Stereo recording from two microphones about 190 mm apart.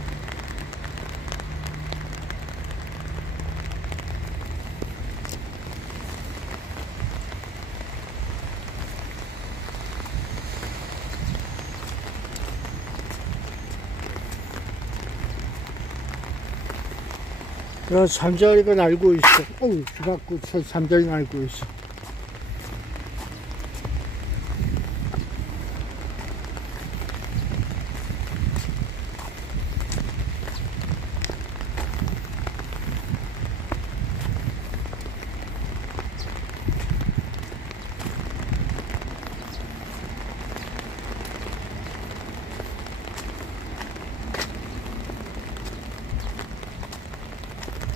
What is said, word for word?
야, 잠자리가 날고 있어. 어우, 주갖고 잠자리 날고 있어.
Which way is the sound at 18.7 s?
Centre (ahead or behind).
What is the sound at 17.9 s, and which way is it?
Speech, 15° left (ahead or behind).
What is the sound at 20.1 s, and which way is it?
Speech, 25° left (ahead or behind).